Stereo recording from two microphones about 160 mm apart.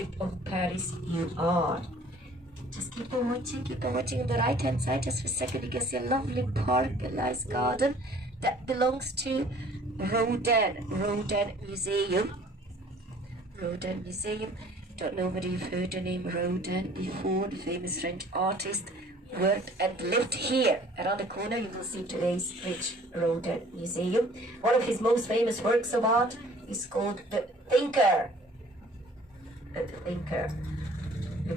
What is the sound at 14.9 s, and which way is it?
Speech, 70° right (ahead or behind).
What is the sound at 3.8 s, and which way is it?
Speech, 75° right (ahead or behind).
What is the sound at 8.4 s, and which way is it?
Speech, 90° right.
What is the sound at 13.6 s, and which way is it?
Speech, 85° right.